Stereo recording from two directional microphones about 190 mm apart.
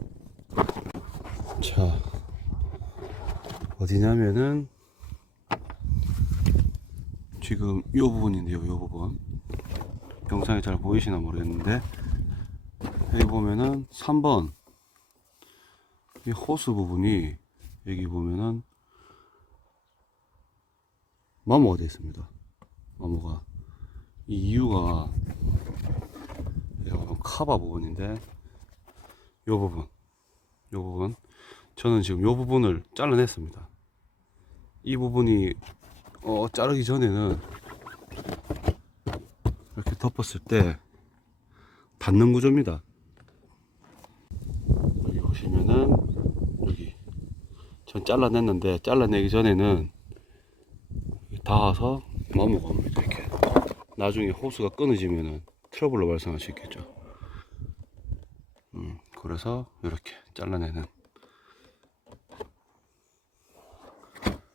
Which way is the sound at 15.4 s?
25° left (ahead or behind).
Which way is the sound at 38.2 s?
35° left (ahead or behind).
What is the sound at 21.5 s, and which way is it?
Speech, 20° left (ahead or behind).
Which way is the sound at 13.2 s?
20° left (ahead or behind).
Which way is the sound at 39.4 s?
25° left (ahead or behind).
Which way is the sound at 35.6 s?
35° left (ahead or behind).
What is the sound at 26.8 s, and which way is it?
Speech, 20° left (ahead or behind).